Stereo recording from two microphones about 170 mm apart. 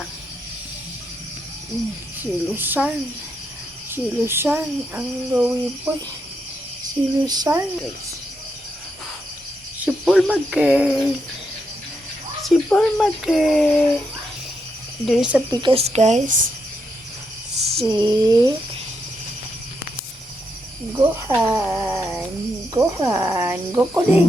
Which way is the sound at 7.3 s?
20° right (ahead or behind).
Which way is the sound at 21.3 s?
15° right (ahead or behind).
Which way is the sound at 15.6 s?
30° right (ahead or behind).